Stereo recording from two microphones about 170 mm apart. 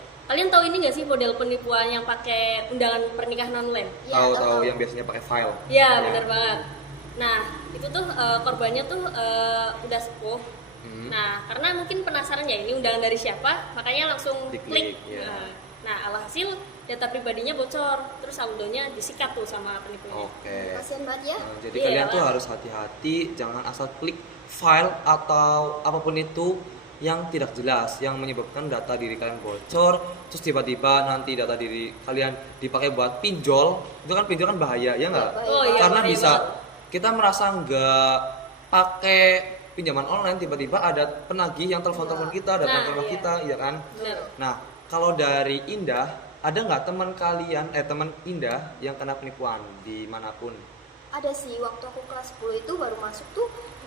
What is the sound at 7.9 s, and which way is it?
A woman's voice, 35° left (ahead or behind).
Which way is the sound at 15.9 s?
35° left (ahead or behind).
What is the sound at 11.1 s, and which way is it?
A woman's voice, 35° left (ahead or behind).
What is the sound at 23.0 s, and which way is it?
Mantra, 70° left (ahead or behind).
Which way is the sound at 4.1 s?
65° left (ahead or behind).